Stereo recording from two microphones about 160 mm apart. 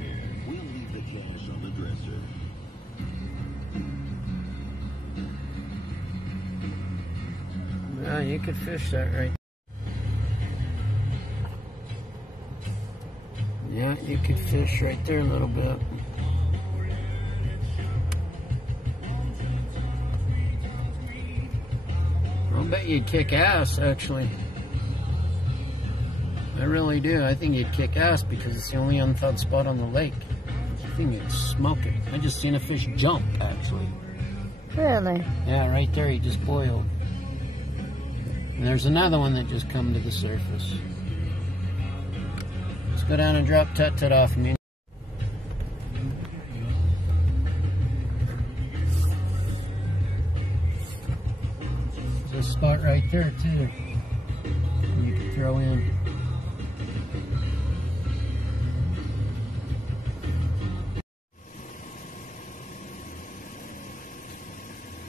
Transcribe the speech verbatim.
We'll leave the cash on the dresser. Yeah, you could fish that right. Yeah, you could fish right there a little bit. I'll bet you'd kick ass, actually. I really do. I think you'd kick ass because it's the only unthawed spot on the lake. I think you'd smoke it. I just seen a fish jump, actually. Really? Yeah, right there, he just boiled. And there's another one that just come to the surface. Let's go down and drop Tut Tut off me. There's a spot right there too. You can throw in.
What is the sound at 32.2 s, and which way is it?
Speech, 45° left (ahead or behind).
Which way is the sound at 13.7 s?
70° left (ahead or behind).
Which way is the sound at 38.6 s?
20° left (ahead or behind).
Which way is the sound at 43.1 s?
70° left (ahead or behind).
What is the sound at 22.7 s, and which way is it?
Speech, 75° left (ahead or behind).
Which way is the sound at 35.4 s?
35° left (ahead or behind).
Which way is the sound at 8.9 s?
15° left (ahead or behind).